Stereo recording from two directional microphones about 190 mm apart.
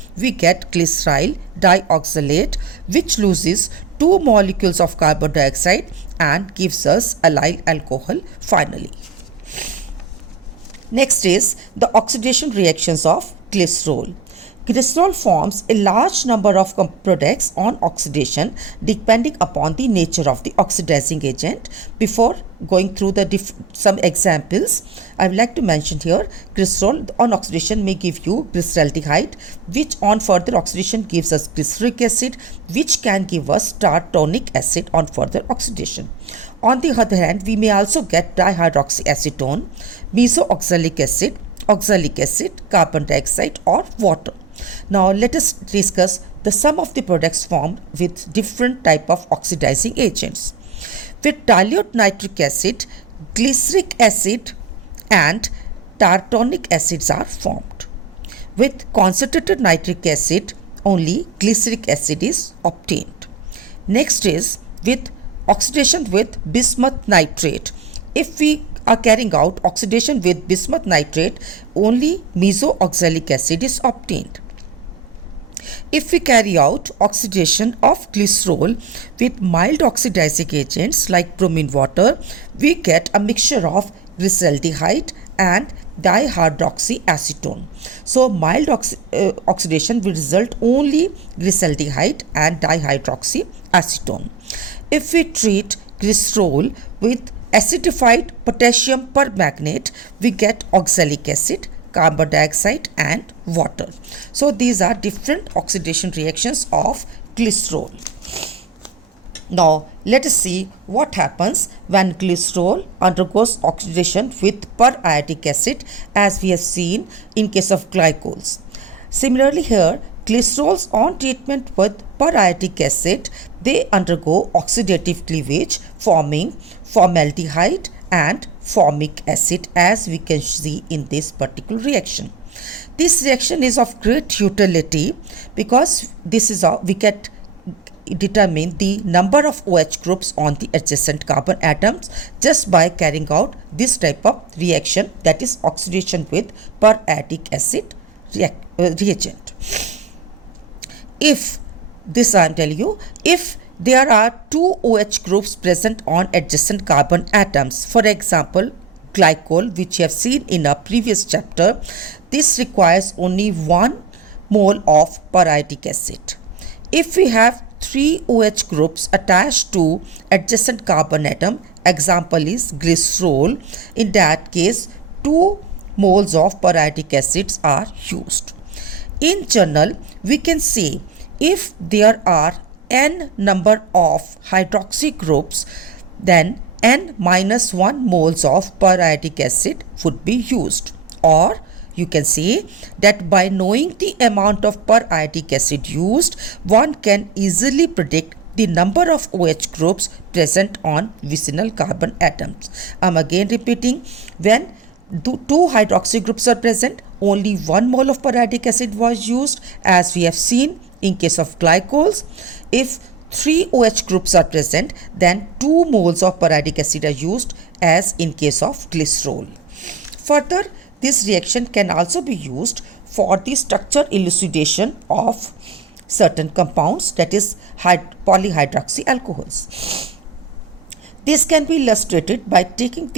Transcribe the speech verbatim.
we get glyceryl dioxalate, which loses two molecules of carbon dioxide and gives us allyl alcohol finally. Next is the oxidation reactions of glycerol. Glycerol forms a large number of products on oxidation depending upon the nature of the oxidizing agent. Before going through the diff some examples, I would like to mention here glycerol on oxidation may give you glyceraldehyde, which on further oxidation gives us glyceric acid, which can give us tartanic acid on further oxidation. On the other hand, we may also get dihydroxyacetone, mesoxalic acid, oxalic acid, carbon dioxide or water. Now let us discuss the sum of the products formed with different type of oxidizing agents. With dilute nitric acid, glyceric acid and tartanic acids are formed. With concentrated nitric acid, only glyceric acid is obtained. Next is with oxidation with bismuth nitrate. If we are carrying out oxidation with bismuth nitrate, only mesoxalic acid is obtained. If we carry out oxidation of glycerol with mild oxidizing agents like bromine water, we get a mixture of glyceraldehyde and dihydroxyacetone. So mild oxi uh, oxidation will result only glyceraldehyde and dihydroxyacetone. If we treat glycerol with acidified potassium permanganate, we get oxalic acid, carbon dioxide and water. So these are different oxidation reactions of glycerol. Now let us see what happens when glycerol undergoes oxidation with periodic acid, as we have seen in case of glycols. Similarly here, glycerols on treatment with periodic acid, they undergo oxidative cleavage forming formaldehyde and formic acid, as we can see in this particular reaction. This reaction is of great utility because this is how we get determine the number of OH groups on the adjacent carbon atoms just by carrying out this type of reaction, that is oxidation with periodic acid react, uh, reagent. If this I am telling you, if there are two OH groups present on adjacent carbon atoms, for example glycol, which you have seen in a previous chapter, this requires only one mole of periodic acid. If we have three OH groups attached to adjacent carbon atom, example is glycerol, in that case two moles of periodic acids are used. In general, we can say if there are n number of hydroxy groups, then n minus one moles of periodic acid would be used. Or you can say that by knowing the amount of periodic acid used, one can easily predict the number of OH groups present on vicinal carbon atoms. I am again repeating, when two hydroxy groups are present, only one mole of periodic acid was used, as we have seen in case of glycols. If three OH groups are present, then two moles of periodic acid are used, as in case of glycerol. Further, this reaction can also be used for the structure elucidation of certain compounds, that is polyhydroxy alcohols. This can be illustrated by taking the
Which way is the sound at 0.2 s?
50° right (ahead or behind).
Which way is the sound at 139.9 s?
40° right (ahead or behind).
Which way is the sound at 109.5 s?
35° right (ahead or behind).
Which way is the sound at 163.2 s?
45° right (ahead or behind).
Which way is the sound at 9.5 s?
45° right (ahead or behind).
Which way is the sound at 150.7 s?
50° right (ahead or behind).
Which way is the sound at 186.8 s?
50° right (ahead or behind).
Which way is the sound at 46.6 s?
40° right (ahead or behind).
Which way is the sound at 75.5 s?
45° right (ahead or behind).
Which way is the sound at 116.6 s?
40° right (ahead or behind).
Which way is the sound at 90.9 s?
45° right (ahead or behind).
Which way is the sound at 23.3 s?
40° right (ahead or behind).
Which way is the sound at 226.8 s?
30° right (ahead or behind).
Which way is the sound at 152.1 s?
45° right (ahead or behind).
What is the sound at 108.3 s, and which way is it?
Scissors, 30° right (ahead or behind).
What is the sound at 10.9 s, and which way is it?
Speech, 40° right (ahead or behind).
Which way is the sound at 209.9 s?
45° right (ahead or behind).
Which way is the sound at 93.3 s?
45° right (ahead or behind).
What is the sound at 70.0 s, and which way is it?
Speech, 45° right (ahead or behind).